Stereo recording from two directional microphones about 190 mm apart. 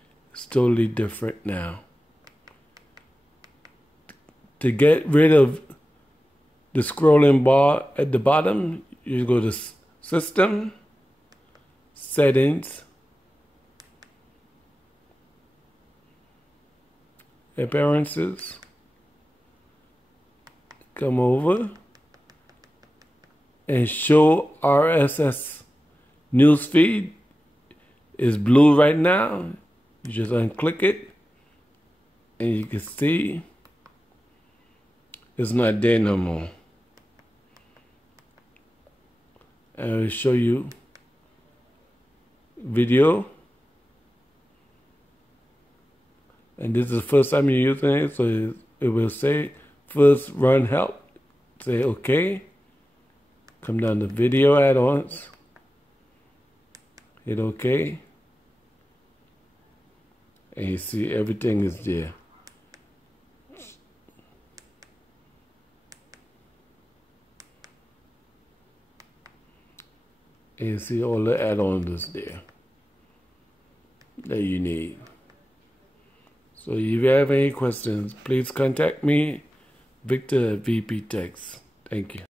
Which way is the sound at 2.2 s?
20° right (ahead or behind).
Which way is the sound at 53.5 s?
10° left (ahead or behind).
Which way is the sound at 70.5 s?
10° left (ahead or behind).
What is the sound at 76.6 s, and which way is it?
Speech, 10° left (ahead or behind).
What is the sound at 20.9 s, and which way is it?
Speech, 10° left (ahead or behind).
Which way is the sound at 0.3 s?
5° left (ahead or behind).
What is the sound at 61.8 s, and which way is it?
Speech, 15° left (ahead or behind).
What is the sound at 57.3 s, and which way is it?
Speech, 10° left (ahead or behind).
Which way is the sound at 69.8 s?
15° left (ahead or behind).